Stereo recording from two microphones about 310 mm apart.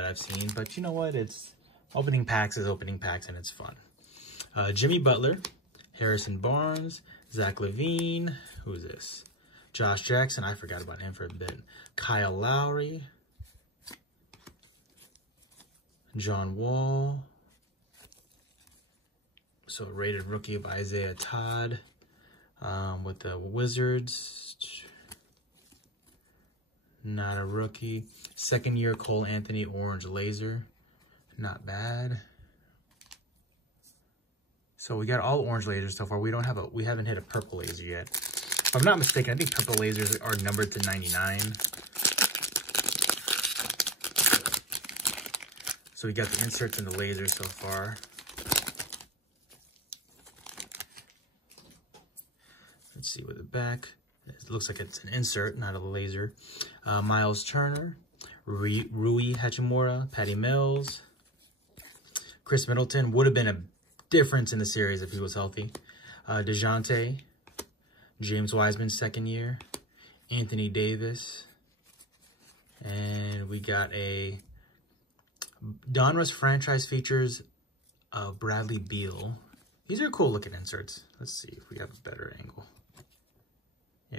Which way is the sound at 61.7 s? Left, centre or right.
Centre.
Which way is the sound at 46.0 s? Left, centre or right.
Centre.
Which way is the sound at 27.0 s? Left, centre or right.
Centre.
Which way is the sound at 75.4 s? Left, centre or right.
Centre.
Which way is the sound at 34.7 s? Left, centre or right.
Centre.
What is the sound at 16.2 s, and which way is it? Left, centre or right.
Speech, centre.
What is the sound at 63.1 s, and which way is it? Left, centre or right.
Speech, centre.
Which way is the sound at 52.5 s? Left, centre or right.
Centre.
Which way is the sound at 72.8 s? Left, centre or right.
Centre.